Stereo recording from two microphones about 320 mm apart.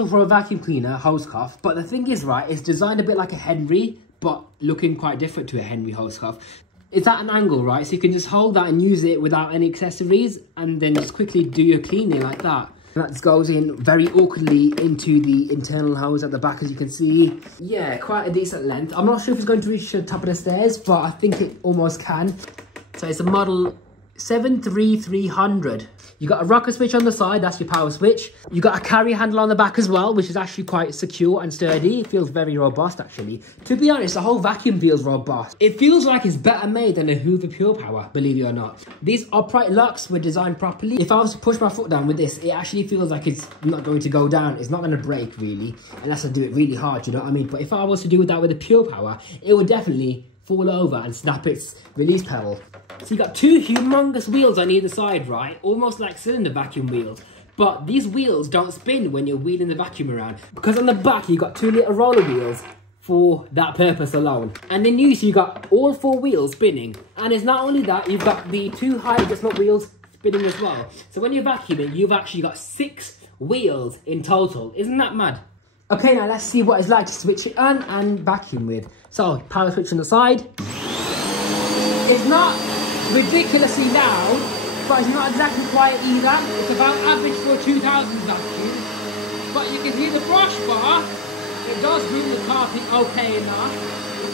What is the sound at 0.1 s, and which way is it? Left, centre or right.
Speech, centre.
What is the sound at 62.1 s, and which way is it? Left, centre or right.
Speech, centre.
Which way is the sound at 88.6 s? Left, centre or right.
Centre.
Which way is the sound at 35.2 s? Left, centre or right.
Centre.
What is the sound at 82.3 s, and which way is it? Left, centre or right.
Speech, centre.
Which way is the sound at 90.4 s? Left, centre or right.
Centre.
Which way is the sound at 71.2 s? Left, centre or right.
Left.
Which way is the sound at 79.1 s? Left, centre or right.
Centre.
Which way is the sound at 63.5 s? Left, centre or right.
Centre.